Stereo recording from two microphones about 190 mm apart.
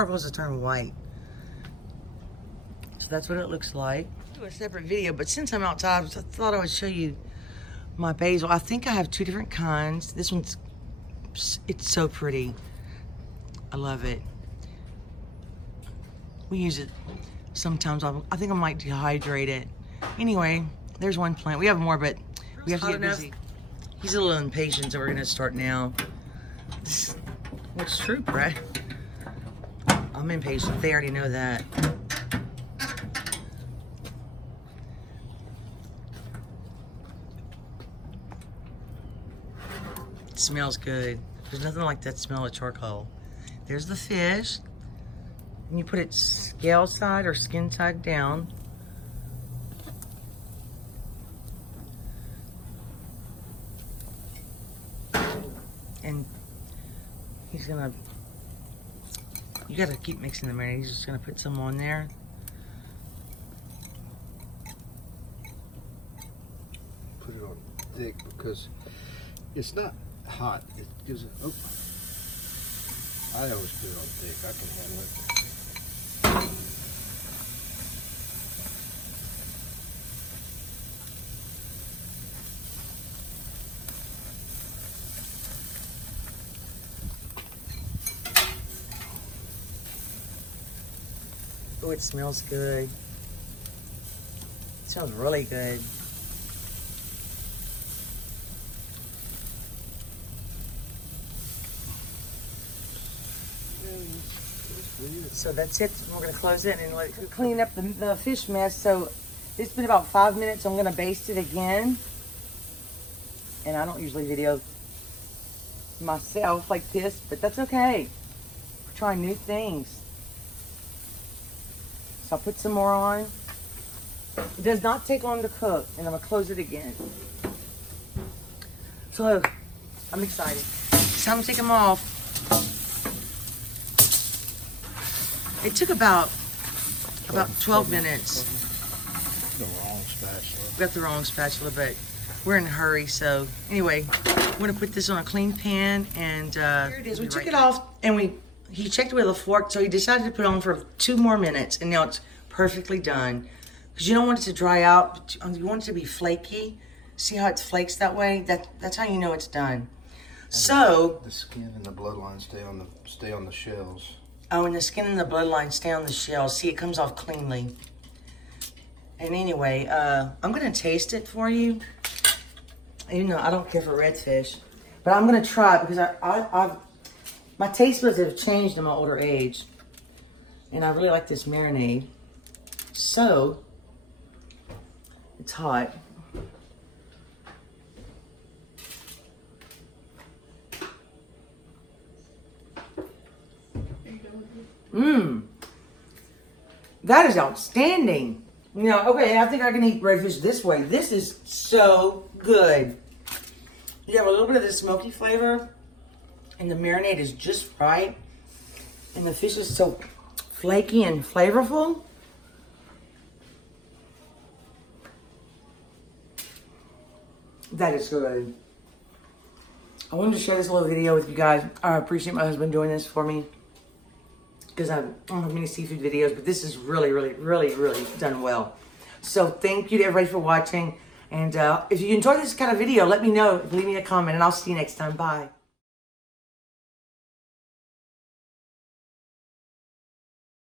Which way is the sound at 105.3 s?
15° left (ahead or behind).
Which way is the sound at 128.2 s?
Centre (ahead or behind).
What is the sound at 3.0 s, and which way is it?
Speech, 10° right (ahead or behind).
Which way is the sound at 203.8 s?
45° left (ahead or behind).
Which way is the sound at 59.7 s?
Centre (ahead or behind).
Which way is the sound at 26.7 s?
5° right (ahead or behind).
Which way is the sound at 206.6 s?
40° left (ahead or behind).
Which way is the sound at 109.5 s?
10° left (ahead or behind).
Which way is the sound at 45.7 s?
5° left (ahead or behind).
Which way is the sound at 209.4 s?
25° left (ahead or behind).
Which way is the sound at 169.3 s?
Centre (ahead or behind).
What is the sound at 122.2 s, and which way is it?
Speech, 10° left (ahead or behind).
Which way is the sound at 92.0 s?
15° left (ahead or behind).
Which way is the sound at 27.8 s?
5° right (ahead or behind).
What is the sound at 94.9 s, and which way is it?
Speech, 15° left (ahead or behind).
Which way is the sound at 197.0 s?
Centre (ahead or behind).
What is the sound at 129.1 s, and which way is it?
Speech, 5° right (ahead or behind).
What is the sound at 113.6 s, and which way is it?
Speech, 10° left (ahead or behind).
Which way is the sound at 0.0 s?
20° right (ahead or behind).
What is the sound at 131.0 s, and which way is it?
Spray, 5° right (ahead or behind).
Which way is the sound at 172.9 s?
5° left (ahead or behind).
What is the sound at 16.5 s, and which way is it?
Speech, centre (ahead or behind).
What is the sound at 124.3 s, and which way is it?
Speech, 10° left (ahead or behind).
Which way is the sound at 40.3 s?
Centre (ahead or behind).